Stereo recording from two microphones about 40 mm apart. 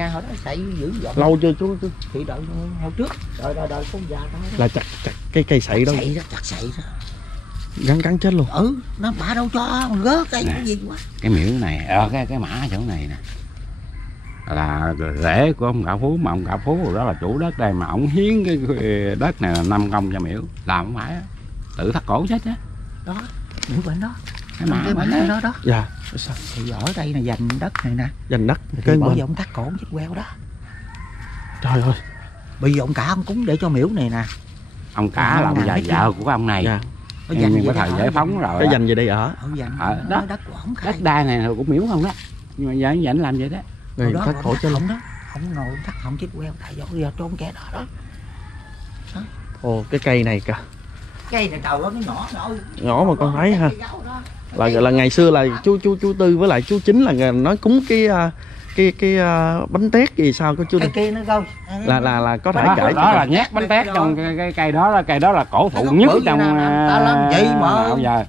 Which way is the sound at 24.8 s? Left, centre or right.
Centre.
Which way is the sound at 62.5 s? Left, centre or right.
Right.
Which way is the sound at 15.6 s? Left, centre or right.
Right.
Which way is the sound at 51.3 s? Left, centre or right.
Right.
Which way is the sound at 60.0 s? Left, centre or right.
Right.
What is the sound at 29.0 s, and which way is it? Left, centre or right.
Speech, centre.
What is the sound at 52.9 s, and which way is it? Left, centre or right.
Speech, right.